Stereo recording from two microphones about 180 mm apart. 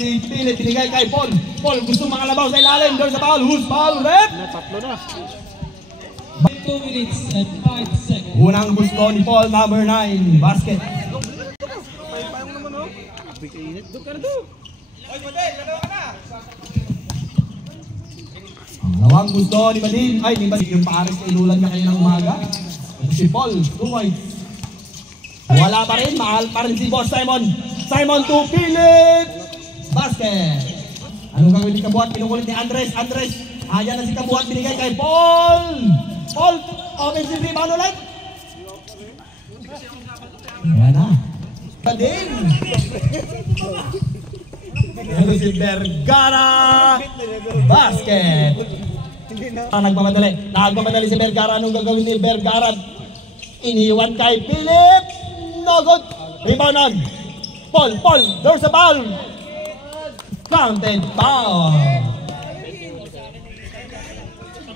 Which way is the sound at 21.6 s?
25° left (ahead or behind).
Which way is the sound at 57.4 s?
30° left (ahead or behind).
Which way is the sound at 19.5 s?
35° left (ahead or behind).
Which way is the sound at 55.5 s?
30° left (ahead or behind).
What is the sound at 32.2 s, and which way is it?
A man's voice, 40° left (ahead or behind).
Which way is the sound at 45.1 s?
45° left (ahead or behind).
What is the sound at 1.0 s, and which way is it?
A man's voice, 30° left (ahead or behind).